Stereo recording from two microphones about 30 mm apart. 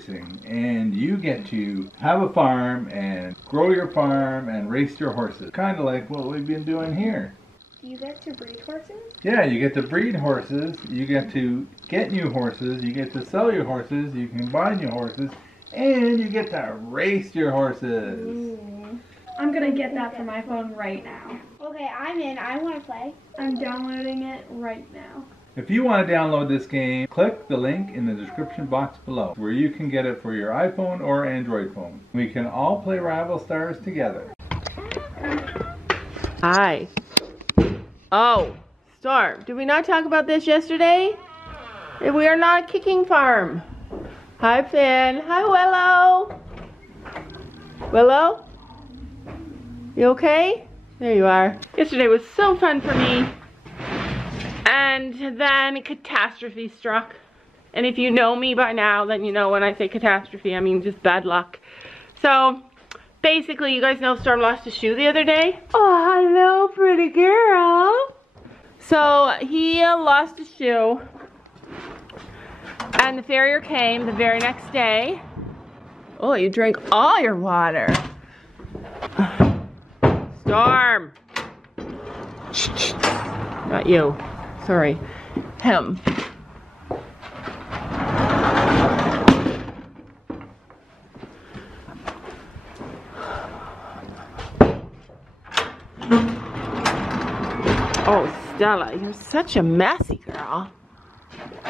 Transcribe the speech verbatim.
and you get to have a farm and grow your farm and race your horses. Kind of like what we've been doing here. Do you get to breed horses? Yeah, you get to breed horses, you get to get new horses, you get to sell your horses, you can buy new horses, and you get to race your horses. Ooh. I'm gonna get that for my phone right now. Okay, I'm in. I want to play. I'm downloading it right now. If you want to download this game, click the link in the description box below where you can get it for your iPhone or Android phone. We can all play Rival Stars together. Hi. Oh, Star, did we not talk about this yesterday? We are not a kicking farm. Hi, Finn. Hi, Willow. Willow? You okay? There you are. Yesterday was so fun for me. And then catastrophe struck. And if you know me by now, then you know when I say catastrophe, I mean just bad luck. So, basically, you guys know Storm lost a shoe the other day. Oh, hello, pretty girl. So, he uh, lost a shoe. And the farrier came the very next day. Oh, you drank all your water. Storm. Not you. Sorry. Him. Oh, Stella, you're such a messy girl.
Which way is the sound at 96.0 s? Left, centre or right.
Left.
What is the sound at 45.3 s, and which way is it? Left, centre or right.
Speech, left.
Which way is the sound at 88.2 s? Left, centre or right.
Centre.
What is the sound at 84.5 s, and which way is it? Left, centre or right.
Speech, left.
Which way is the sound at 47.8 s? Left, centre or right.
Left.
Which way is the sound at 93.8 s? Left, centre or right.
Left.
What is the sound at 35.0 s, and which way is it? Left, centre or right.
Music, left.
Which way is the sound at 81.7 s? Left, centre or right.
Centre.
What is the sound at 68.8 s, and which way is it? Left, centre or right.
A woman's voice, left.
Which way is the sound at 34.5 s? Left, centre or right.
Left.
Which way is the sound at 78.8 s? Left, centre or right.
Centre.